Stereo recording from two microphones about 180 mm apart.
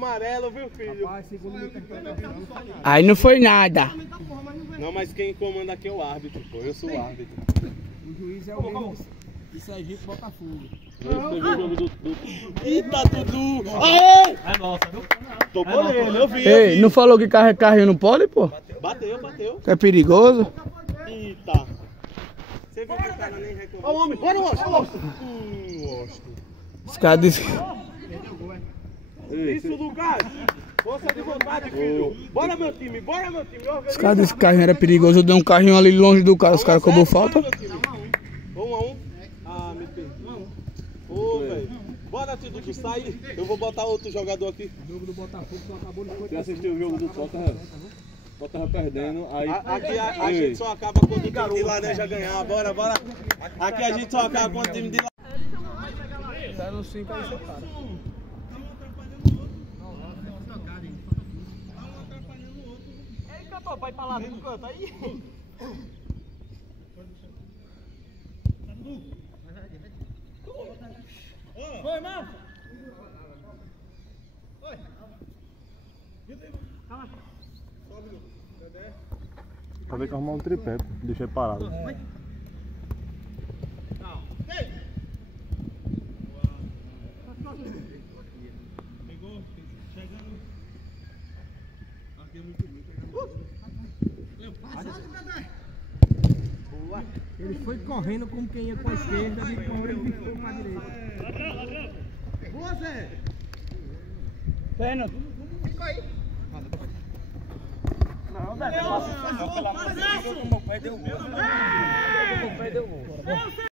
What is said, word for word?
Amarelo, viu, filho? Rapaz, segundo aí não foi nada. Não, mas quem comanda aqui é o árbitro, pô. Eu sou o árbitro. O juiz é o mesmo de Sergipe Botafogo. Eita, Dudu! Aê! É nossa, viu? Tô por ele, eu vi. Ei, não falou que carro, carrinho não pode, pô? Bateu, bateu. É perigoso? Eita. Você viu que o cara nem reclamou? Ó o homem, bora, Washington! Hum, Washington. Os caras dizem... Isso do gás! Força de vontade, filho! Bora, meu time! Bora, meu time! Os caras dizem que o carrinho era perigoso. Eu dei um carrinho ali longe do cara. Os caras cobrou falta. Um a um. Ah, me perdi. Ô, velho. Bora, tio, tu sai. Eu vou botar outro jogador aqui. O jogo do Botafogo só acabou no... Você assistiu o jogo do Tottenham? O Tottenham perdendo. Aí... Aqui a, a gente só acaba quando o time de laranja ganhar. Bora, bora. Aqui a gente só acaba quando o time de laranja. Tá no cinco aí, seu cara. Vai pra lá no canto aí. Oi, mano. Oi. Calma. Pra ver que arrumar um tripé, deixei parado. Vai. Não. Pegou, chegando. Aqui é muito ruim, pegando. Boa. Ele foi correndo como quem ia com a esquerda e com ele ficou com a direita. Boa, Zé! Pênalti. Fica aí. Não, Zé. Não, pelo amor de Deus, o meu pé deu gol. O meu pé deu gol.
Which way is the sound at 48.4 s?
35° left (ahead or behind).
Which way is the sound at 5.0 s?
90° left.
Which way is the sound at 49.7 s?
15° left (ahead or behind).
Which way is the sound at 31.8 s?
60° left (ahead or behind).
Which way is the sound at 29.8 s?
40° left (ahead or behind).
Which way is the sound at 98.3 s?
55° left (ahead or behind).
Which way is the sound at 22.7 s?
65° left (ahead or behind).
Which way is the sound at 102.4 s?
75° left (ahead or behind).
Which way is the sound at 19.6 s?
25° right (ahead or behind).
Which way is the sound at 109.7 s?
65° left (ahead or behind).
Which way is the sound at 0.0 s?
90° left.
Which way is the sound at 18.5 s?
50° left (ahead or behind).